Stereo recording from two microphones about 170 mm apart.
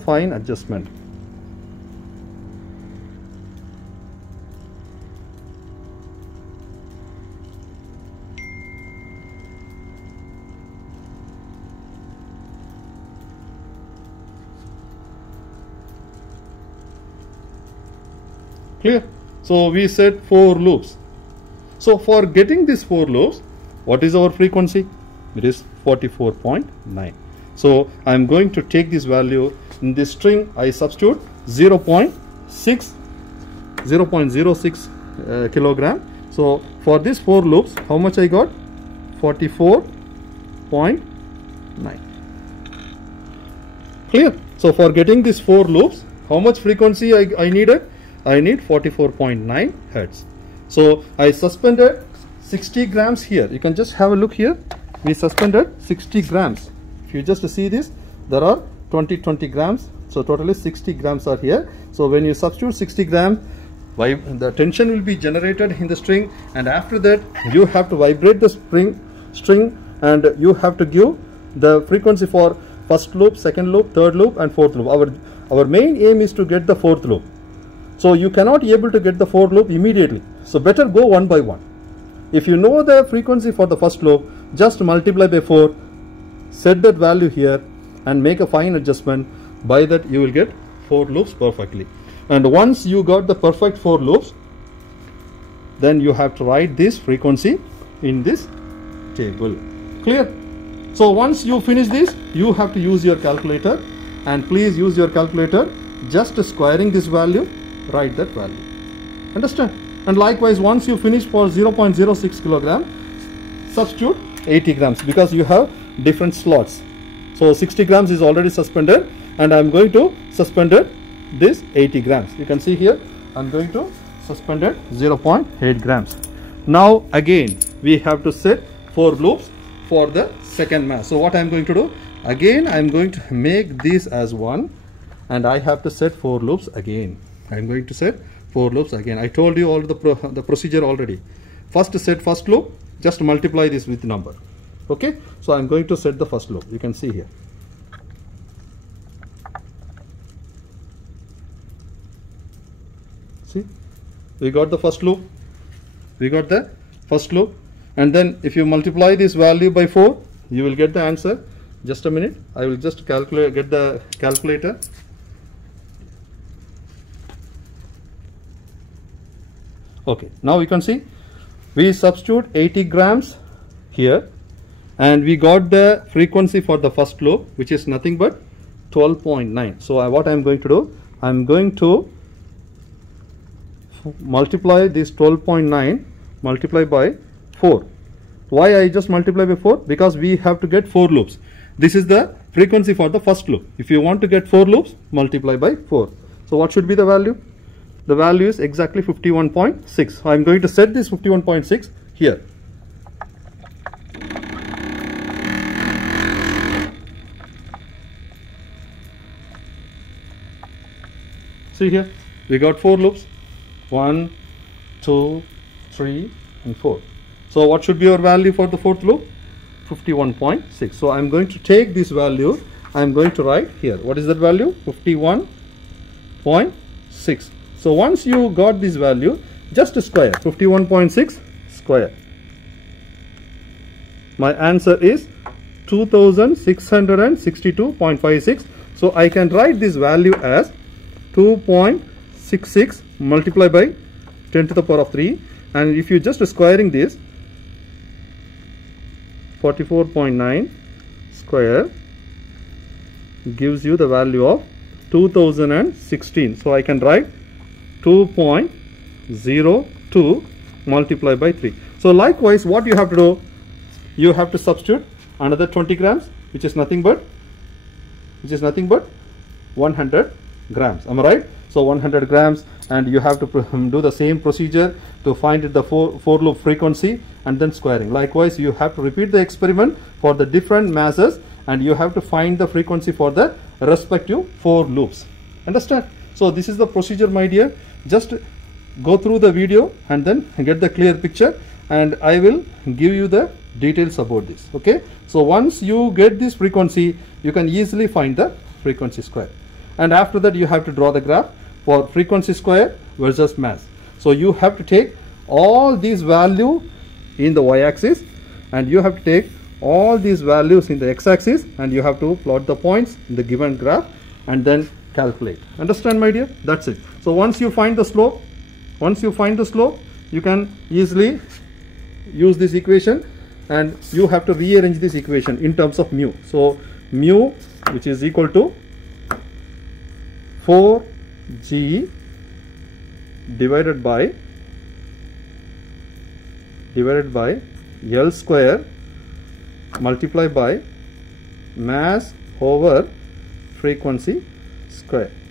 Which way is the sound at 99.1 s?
30° left (ahead or behind).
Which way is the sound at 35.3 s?
25° left (ahead or behind).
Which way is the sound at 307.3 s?
15° left (ahead or behind).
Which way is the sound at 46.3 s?
50° left (ahead or behind).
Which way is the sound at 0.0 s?
25° left (ahead or behind).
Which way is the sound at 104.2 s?
25° left (ahead or behind).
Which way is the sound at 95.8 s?
50° left (ahead or behind).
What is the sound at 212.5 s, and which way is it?
Speech, 60° left (ahead or behind).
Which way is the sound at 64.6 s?
40° left (ahead or behind).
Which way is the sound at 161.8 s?
35° left (ahead or behind).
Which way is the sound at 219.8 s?
30° left (ahead or behind).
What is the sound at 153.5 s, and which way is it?
Speech, 35° left (ahead or behind).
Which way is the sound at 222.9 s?
25° left (ahead or behind).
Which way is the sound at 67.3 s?
50° left (ahead or behind).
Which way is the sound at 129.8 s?
60° left (ahead or behind).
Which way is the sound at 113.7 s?
45° left (ahead or behind).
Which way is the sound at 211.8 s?
40° left (ahead or behind).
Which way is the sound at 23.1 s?
55° left (ahead or behind).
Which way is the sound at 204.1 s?
90° right.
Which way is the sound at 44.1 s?
45° left (ahead or behind).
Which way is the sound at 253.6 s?
15° left (ahead or behind).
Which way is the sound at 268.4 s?
35° left (ahead or behind).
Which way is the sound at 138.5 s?
60° left (ahead or behind).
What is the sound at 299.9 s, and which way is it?
Speech, 35° left (ahead or behind).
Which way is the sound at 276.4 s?
30° left (ahead or behind).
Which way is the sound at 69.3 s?
35° left (ahead or behind).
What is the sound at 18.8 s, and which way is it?
Speech, 55° left (ahead or behind).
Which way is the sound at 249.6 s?
15° left (ahead or behind).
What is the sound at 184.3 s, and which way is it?
Speech, 25° left (ahead or behind).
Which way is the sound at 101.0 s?
35° left (ahead or behind).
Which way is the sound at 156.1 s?
70° left (ahead or behind).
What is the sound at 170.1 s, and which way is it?
Speech, 35° left (ahead or behind).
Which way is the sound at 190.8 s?
35° left (ahead or behind).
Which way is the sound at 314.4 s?
35° left (ahead or behind).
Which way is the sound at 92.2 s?
45° left (ahead or behind).